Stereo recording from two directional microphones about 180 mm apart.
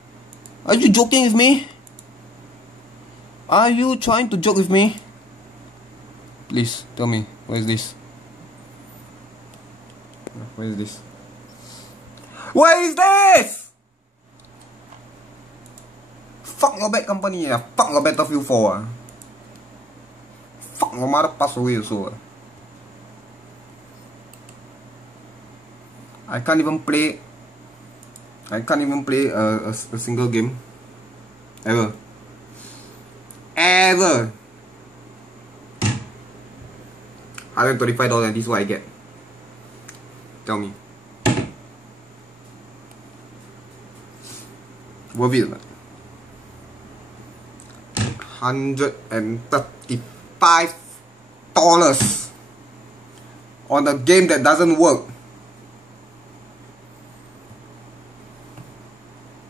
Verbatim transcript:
Are you joking with me? Are you trying to joke with me? Please tell me, what is this? What is this? What is this? Fuck your bad company, ah. Fuck your Battlefield four, ah. Fuck your mother pass away also, ah. I can't even play. I can't even play a, a, a single game. Ever. Ever. one hundred twenty-five dollars, this is what I get. Tell me. Worth it or not? one hundred thirty-five dollars on a game that doesn't work.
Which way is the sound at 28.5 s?
15° left (ahead or behind).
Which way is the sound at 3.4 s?
25° left (ahead or behind).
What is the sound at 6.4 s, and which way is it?
Speech, 25° left (ahead or behind).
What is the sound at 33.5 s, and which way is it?
Speech, 5° left (ahead or behind).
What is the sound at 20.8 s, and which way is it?
Speech, 10° left (ahead or behind).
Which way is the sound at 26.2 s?
10° left (ahead or behind).